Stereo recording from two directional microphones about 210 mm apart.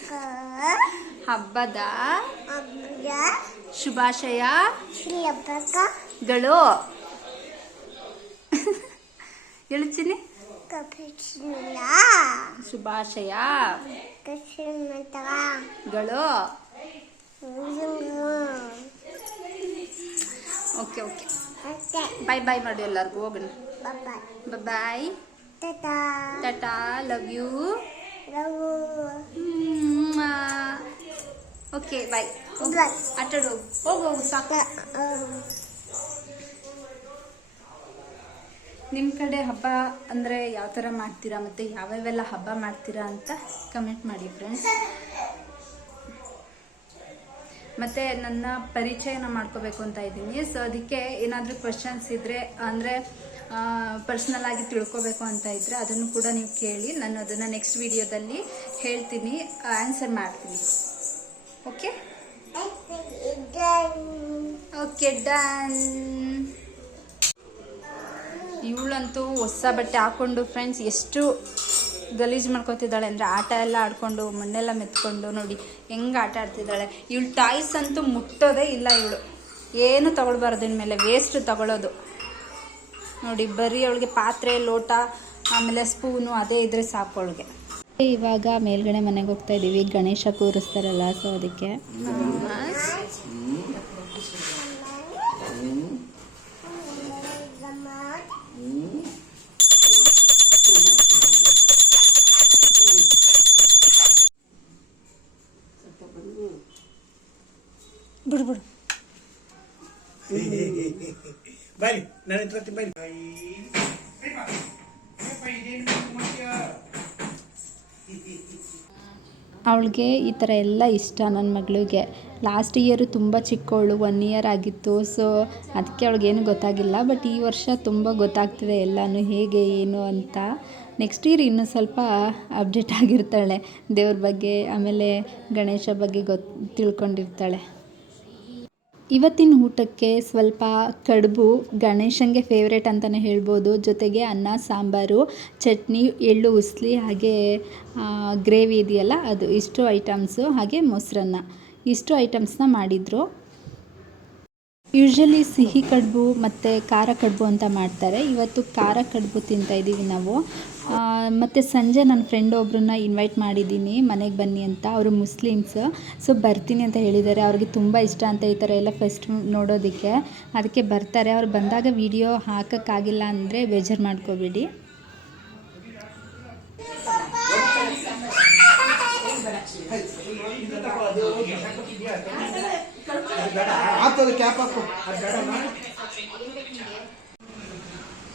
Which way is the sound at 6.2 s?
10° right (ahead or behind).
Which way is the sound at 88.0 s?
30° right (ahead or behind).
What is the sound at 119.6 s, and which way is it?
A woman's voice, 30° right (ahead or behind).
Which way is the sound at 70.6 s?
5° left (ahead or behind).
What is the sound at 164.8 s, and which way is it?
A woman's voice, 30° right (ahead or behind).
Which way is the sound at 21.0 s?
Centre (ahead or behind).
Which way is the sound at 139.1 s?
30° right (ahead or behind).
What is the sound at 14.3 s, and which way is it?
A child's voice, 5° left (ahead or behind).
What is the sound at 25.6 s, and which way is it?
A child's voice, 10° left (ahead or behind).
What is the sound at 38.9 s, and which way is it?
A woman's voice, 5° left (ahead or behind).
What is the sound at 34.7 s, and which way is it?
Music, 50° left (ahead or behind).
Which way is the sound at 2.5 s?
15° left (ahead or behind).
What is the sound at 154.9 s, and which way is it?
A woman's voice, 30° right (ahead or behind).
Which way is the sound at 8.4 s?
10° right (ahead or behind).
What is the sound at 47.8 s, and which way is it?
A woman's voice, 5° left (ahead or behind).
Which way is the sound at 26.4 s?
Centre (ahead or behind).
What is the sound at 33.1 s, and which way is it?
Speech, centre (ahead or behind).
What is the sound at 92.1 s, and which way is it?
A woman's voice, centre (ahead or behind).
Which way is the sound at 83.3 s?
10° left (ahead or behind).